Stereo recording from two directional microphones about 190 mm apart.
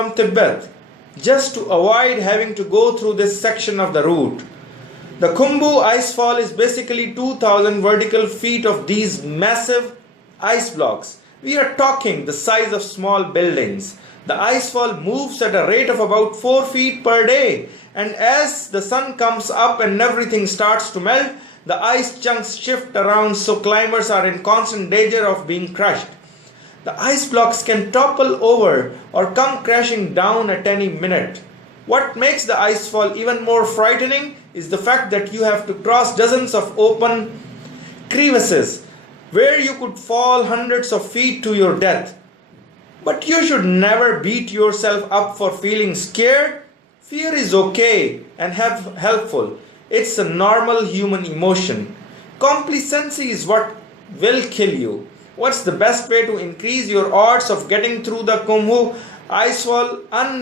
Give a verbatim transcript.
from Tibet, just to avoid having to go through this section of the route. The Khumbu icefall is basically two thousand vertical feet of these massive ice blocks. We are talking the size of small buildings. The icefall moves at a rate of about four feet per day, and as the sun comes up and everything starts to melt, the ice chunks shift around, so climbers are in constant danger of being crushed. The ice blocks can topple over or come crashing down at any minute. What makes the icefall even more frightening is the fact that you have to cross dozens of open crevices where you could fall hundreds of feet to your death. But you should never beat yourself up for feeling scared. Fear is okay and have helpful. It's a normal human emotion. Complacency is what will kill you. What's the best way to increase your odds of getting through the Khumbu icefall? Un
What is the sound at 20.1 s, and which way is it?
Speech, 30° left (ahead or behind).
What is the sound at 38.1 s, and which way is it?
Speech, 30° left (ahead or behind).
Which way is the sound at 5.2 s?
30° left (ahead or behind).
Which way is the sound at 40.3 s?
25° left (ahead or behind).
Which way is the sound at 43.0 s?
30° left (ahead or behind).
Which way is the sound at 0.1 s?
30° left (ahead or behind).